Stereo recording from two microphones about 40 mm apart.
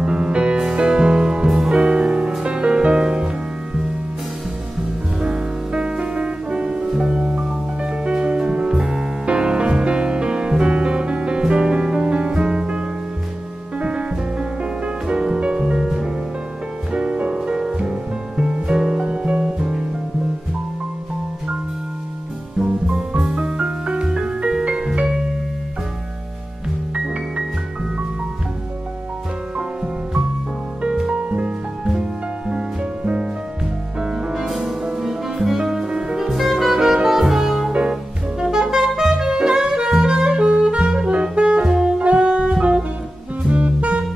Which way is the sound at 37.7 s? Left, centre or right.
Right.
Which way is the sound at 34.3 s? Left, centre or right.
Centre.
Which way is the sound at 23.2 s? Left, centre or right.
Centre.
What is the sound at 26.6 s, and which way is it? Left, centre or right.
Music, right.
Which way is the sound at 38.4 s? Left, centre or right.
Centre.